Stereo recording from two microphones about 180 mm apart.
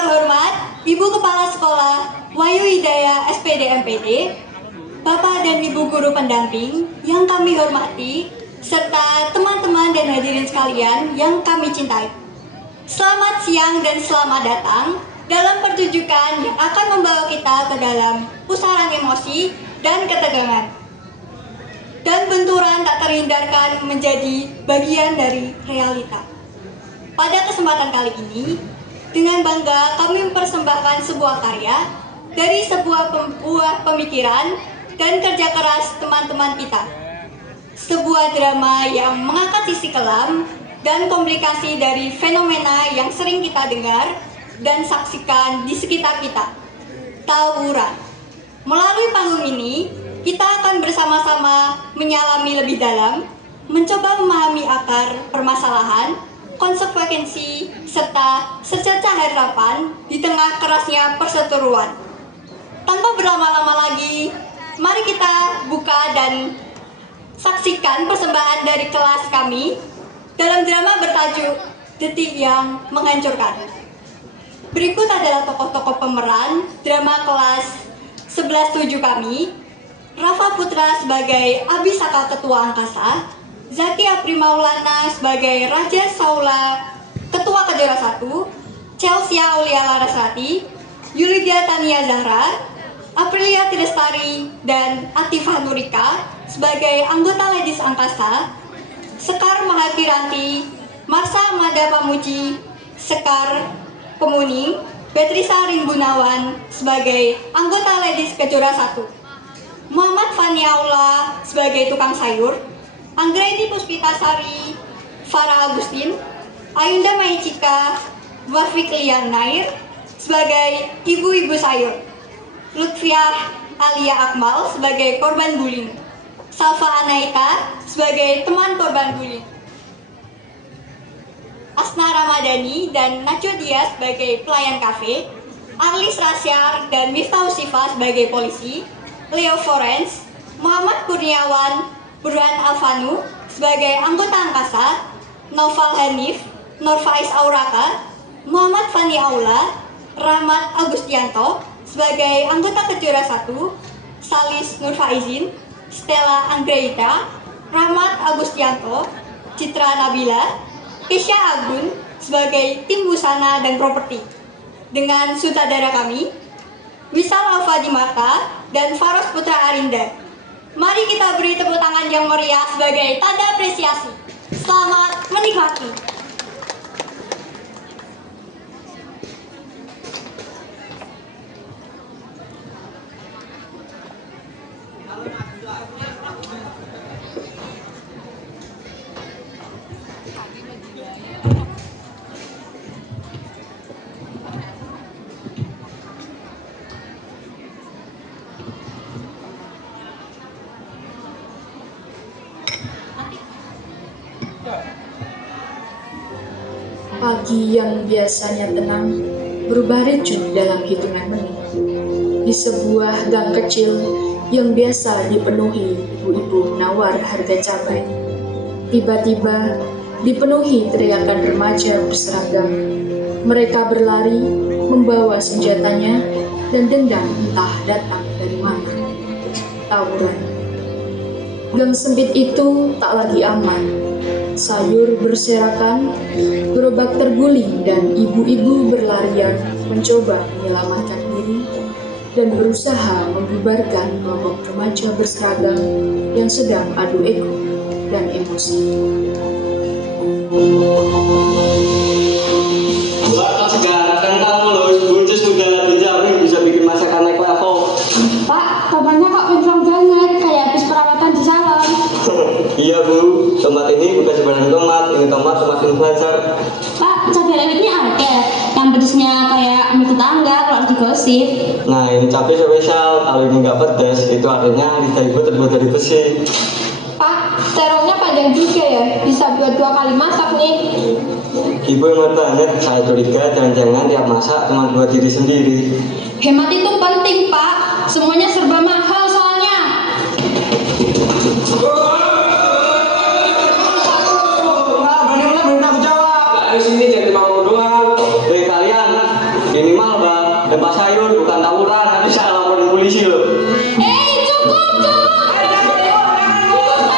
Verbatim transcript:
Hormat Ibu Kepala Sekolah Wahyu Hidayah S P D M P T, Bapak dan Ibu Guru Pendamping yang kami hormati, serta teman-teman dan hadirin sekalian yang kami cintai. Selamat siang dan selamat datang dalam pertunjukan yang akan membawa kita ke dalam pusaran emosi dan ketegangan. Dan benturan tak terhindarkan menjadi bagian dari realita. Pada kesempatan kali ini, dengan bangga kami mempersembahkan sebuah karya dari sebuah buah pemikiran dan kerja keras teman-teman kita. Sebuah drama yang mengangkat sisi kelam dan komplikasi dari fenomena yang sering kita dengar dan saksikan di sekitar kita, tawuran. Melalui panggung ini, kita akan bersama-sama menyelami lebih dalam, mencoba memahami akar permasalahan, konsekuensi, serta secercah harapan di tengah kerasnya perseteruan. Tanpa berlama-lama lagi, mari kita buka dan saksikan persembahan dari kelas kami dalam drama bertajuk Detik yang Menghancurkan. Berikut adalah tokoh-tokoh pemeran drama kelas sebelas tujuh kami. Rafa Putra sebagai Abisaka Ketua Angkasa, Zaki Aprimaulana sebagai Raja Saula Ketua Kejora satu, Chelsea Aulia Larasrati, Yulidia Tania Zahra, Aprilia Tirestari, dan Atifah Nurika sebagai anggota Legis Angkasa, Sekar Mahapiranti, Marsa Mada Pamuji, Sekar Pemuning, Beatrisa Ringgunawan sebagai anggota Legis Kejora satu, Muhammad Faniaula sebagai tukang sayur, Anggreni Puspitasari, Farah Agustin, Ayunda Maicika, Wafik Lian Nair sebagai ibu-ibu sayur, Lutfiah Alia Akmal sebagai korban bullying, Salva Anaita sebagai teman korban bullying, Asna Ramadhani dan Nacho Dias sebagai pelayan kafe, Arlis Rasyar dan Miftah Usifa sebagai polisi, Leo Forens, Muhammad Kurniawan, Burhan Alfanu sebagai anggota angkasa, Noval Hanif, Norfaiz Auraka, Muhammad Fani Aula, Rahmat Agustianto sebagai anggota Kejora satu, Salis Nurfaizin, Stella Anggraita, Rahmat Agustianto, Citra Nabila, Kesha Agun sebagai tim busana dan properti. Dengan sutradara kami, Wisal Alfadimata, dan Faros Putra Arinda. Mari kita beri tepuk tangan yang meriah sebagai tanda apresiasi. Selamat menikmati. Pagi yang biasanya tenang berubah ricuh dalam hitungan menit. Di sebuah gang kecil yang biasa dipenuhi ibu-ibu nawar harga cabai, tiba-tiba dipenuhi teriakan remaja berseragam. Mereka berlari membawa senjatanya dan dendam entah datang dari mana. Tawuran. Gang sempit itu tak lagi aman. Sayur berserakan, gerobak terguling, dan ibu-ibu berlarian mencoba menyelamatkan diri dan berusaha membubarkan kelompok remaja berseragam yang sedang adu ego dan emosi. Buat segar, kentang mulus, buncis segala benjamin bisa bikin masakan naik level. Pak, kabarnya kok pinjong banget, kayak habis perawatan di salon. Iya Bu, tomat ini bukan sebenarnya tomat, ini tomat tomat influencer. Pak, cabai rawitnya ada, yang pedesnya kayak mie tetangga kalau digosip. Nah ini cabai spesial, kalau ini nggak pedas, itu artinya lidah ibu terbuat dari besi. Pak, terongnya panjang juga ya, bisa buat dua kali masak nih. Ibu hemat banget, saya curiga jangan-jangan tiap masak cuma buat diri sendiri. Hemat itu penting Pak, semuanya serba mahal soalnya. Sini jadi mau doang dari kalian ini mah bang tempat sayur bukan tawuran, nanti saya laporin polisi loh.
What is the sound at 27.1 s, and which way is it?
A woman's voice, 30° right (ahead or behind).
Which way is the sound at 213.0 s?
30° right (ahead or behind).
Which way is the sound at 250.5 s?
30° right (ahead or behind).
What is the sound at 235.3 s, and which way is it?
A woman's voice, 30° right (ahead or behind).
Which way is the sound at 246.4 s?
30° right (ahead or behind).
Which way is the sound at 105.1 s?
30° right (ahead or behind).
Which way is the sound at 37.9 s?
30° right (ahead or behind).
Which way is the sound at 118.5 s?
30° right (ahead or behind).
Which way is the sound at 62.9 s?
30° right (ahead or behind).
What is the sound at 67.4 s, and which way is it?
A woman's voice, 30° right (ahead or behind).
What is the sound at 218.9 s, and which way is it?
A woman's voice, 30° right (ahead or behind).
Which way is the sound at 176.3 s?
70° left (ahead or behind).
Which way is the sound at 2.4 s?
30° right (ahead or behind).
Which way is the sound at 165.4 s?
30° right (ahead or behind).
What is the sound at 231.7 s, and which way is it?
A woman's voice, 30° right (ahead or behind).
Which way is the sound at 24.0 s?
30° right (ahead or behind).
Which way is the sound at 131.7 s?
30° right (ahead or behind).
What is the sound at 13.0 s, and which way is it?
A woman's voice, 30° right (ahead or behind).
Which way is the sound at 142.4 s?
30° right (ahead or behind).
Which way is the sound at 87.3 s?
30° right (ahead or behind).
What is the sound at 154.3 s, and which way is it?
A woman's voice, 30° right (ahead or behind).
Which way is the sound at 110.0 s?
30° right (ahead or behind).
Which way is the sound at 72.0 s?
30° right (ahead or behind).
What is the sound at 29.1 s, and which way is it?
A woman's voice, 30° right (ahead or behind).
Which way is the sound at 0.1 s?
30° right (ahead or behind).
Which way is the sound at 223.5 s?
30° right (ahead or behind).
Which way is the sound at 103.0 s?
30° right (ahead or behind).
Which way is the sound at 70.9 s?
30° right (ahead or behind).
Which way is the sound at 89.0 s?
30° right (ahead or behind).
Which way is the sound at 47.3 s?
35° right (ahead or behind).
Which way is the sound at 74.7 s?
30° right (ahead or behind).